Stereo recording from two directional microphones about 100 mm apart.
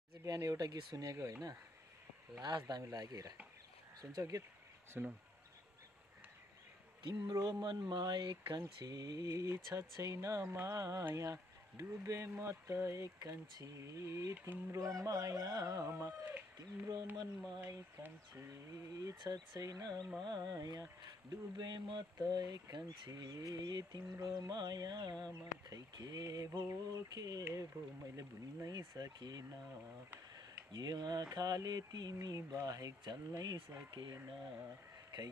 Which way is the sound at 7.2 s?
35° right (ahead or behind).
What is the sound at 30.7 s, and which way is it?
Speech, 45° right (ahead or behind).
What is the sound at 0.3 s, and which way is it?
Speech, 40° right (ahead or behind).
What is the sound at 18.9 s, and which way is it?
Speech, 40° right (ahead or behind).